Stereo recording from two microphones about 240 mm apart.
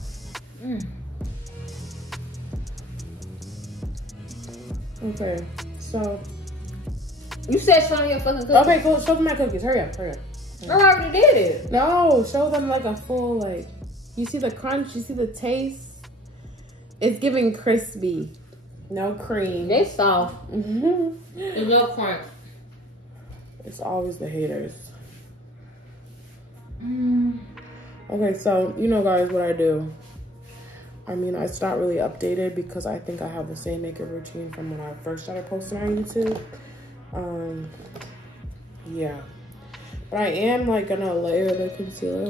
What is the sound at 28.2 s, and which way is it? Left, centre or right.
Speech, centre.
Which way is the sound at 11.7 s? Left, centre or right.
Centre.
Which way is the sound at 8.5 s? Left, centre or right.
Centre.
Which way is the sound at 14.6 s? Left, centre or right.
Right.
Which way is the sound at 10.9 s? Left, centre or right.
Centre.